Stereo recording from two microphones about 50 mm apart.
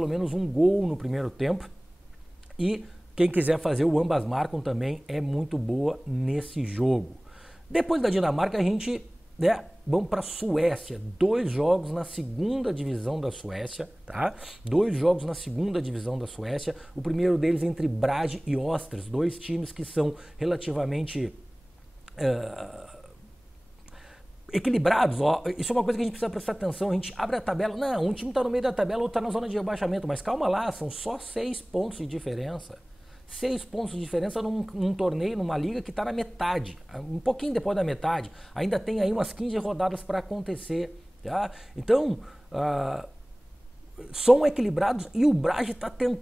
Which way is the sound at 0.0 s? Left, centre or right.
Centre.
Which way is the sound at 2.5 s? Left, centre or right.
Centre.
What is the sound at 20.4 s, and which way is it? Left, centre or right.
Speech, centre.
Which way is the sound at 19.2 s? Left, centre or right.
Centre.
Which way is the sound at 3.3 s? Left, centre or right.
Right.